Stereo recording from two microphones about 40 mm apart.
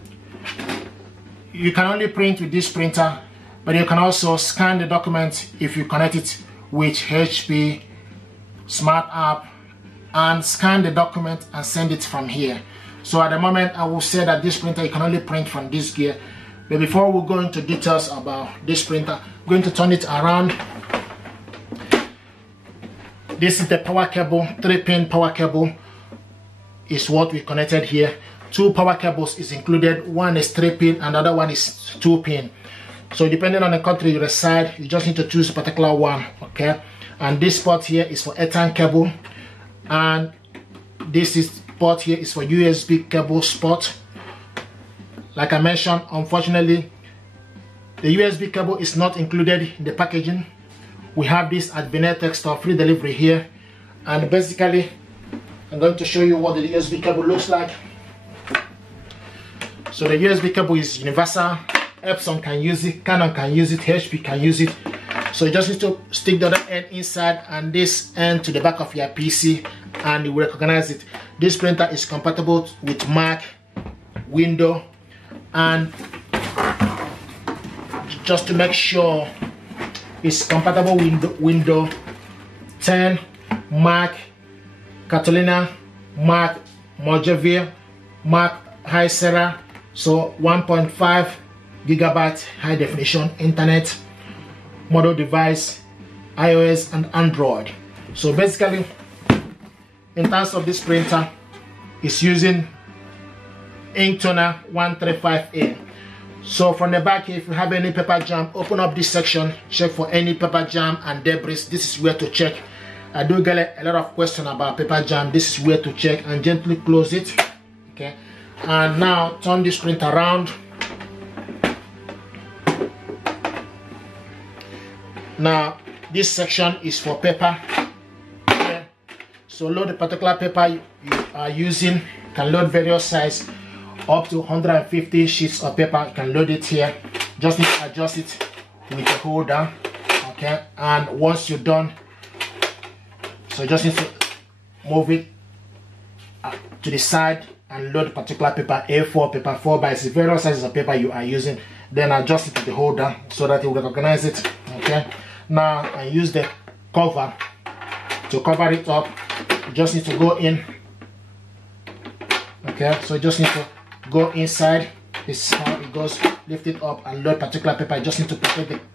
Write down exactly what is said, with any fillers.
You can only print with this printer, but you can also scan the document if you connect it with H P Smart App and scan the document and send it from here. So at the moment I will say that this printer you can only print from this gear. But before we go into details about this printer, I'm going to turn it around. This is the power cable, three pin power cable is what we connected here. Two power cables is included, one is three pin and the other one is two pin. So depending on the country you reside, you just need to choose a particular one, okay? And this port here is for Ethernet cable, and this is port here is for U S B cable port. Like I mentioned, unfortunately the U S B cable is not included in the packaging. We have this at Vinetech store, free delivery here, and basically I'm going to show you what the U S B cable looks like. So the U S B cable is universal. Epson can use it, Canon can use it, H P can use it. So you just need to stick the other end inside and this end to the back of your P C and you will recognize it. This printer is compatible with Mac, Windows, and just to make sure it's compatible with Windows ten, Mac, Catalina, Mac, Mojave, Mac High Sierra. So one point five gigabyte high definition internet, model device, iOS and Android. So basically in terms of this printer, it's using Inktoner one thirty-five A. So from the back, if you have any paper jam, open up this section, check for any paper jam and debris. This is where to check. I do get a lot of questions about paper jam. This is where to check, and gently close it. Okay, and now turn this printer around. Now this section is for paper. Okay. So load the particular paper you are using. You can load various size up to one hundred fifty sheets of paper. You can load it here. Just need to adjust it with a holder. Okay, and once you're done, so just need to move it to the side and load the particular paper, A four, paper four by six, various sizes of paper you are using. Then adjust it to the holder so that it will recognize it. Okay, now I use the cover to cover it up. You just need to go in. Okay, so you just need to go inside. This is how it goes. Lift it up and load particular paper. You just need to protect the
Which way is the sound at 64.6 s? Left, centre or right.
Centre.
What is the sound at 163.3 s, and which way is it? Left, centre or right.
Speech, centre.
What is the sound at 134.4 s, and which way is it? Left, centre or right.
Speech, left.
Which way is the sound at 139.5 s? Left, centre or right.
Centre.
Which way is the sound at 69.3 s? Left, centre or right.
Centre.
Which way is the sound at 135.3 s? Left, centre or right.
Centre.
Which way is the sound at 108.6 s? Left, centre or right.
Centre.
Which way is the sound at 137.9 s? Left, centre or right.
Centre.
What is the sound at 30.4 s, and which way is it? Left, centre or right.
Speech, centre.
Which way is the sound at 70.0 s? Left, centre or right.
Centre.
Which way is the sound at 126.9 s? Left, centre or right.
Left.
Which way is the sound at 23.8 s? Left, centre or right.
Centre.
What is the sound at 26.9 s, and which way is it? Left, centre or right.
Speech, left.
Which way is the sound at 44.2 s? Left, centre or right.
Centre.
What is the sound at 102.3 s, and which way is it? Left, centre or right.
Speech, centre.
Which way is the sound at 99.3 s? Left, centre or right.
Right.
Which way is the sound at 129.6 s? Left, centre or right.
Centre.